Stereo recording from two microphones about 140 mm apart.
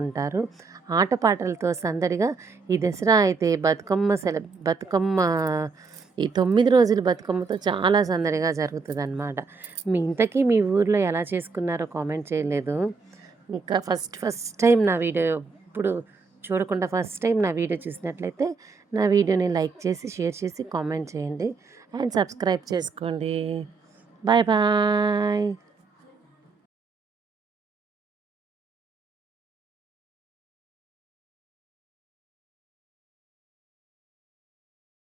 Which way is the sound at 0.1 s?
20° right (ahead or behind).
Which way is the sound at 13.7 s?
30° right (ahead or behind).